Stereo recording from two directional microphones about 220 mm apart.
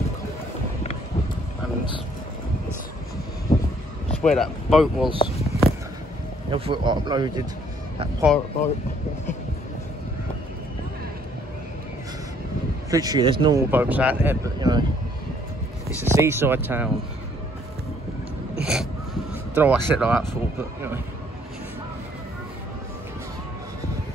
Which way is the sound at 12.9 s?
15° right (ahead or behind).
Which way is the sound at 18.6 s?
5° right (ahead or behind).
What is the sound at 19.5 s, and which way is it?
Speech, 5° right (ahead or behind).